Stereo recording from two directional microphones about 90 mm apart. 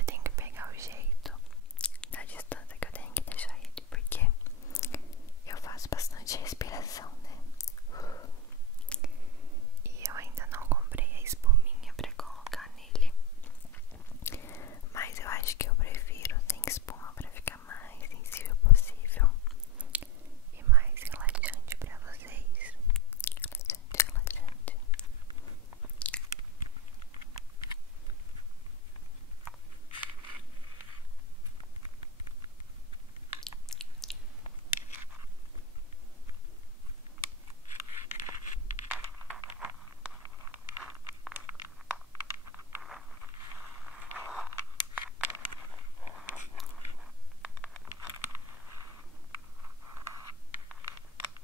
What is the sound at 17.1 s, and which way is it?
Whispering, 25° left (ahead or behind).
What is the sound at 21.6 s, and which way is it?
Whispering, 30° right (ahead or behind).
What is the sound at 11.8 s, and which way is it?
Whispering, centre (ahead or behind).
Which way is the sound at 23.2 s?
25° left (ahead or behind).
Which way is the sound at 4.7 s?
30° left (ahead or behind).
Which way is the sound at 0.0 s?
30° right (ahead or behind).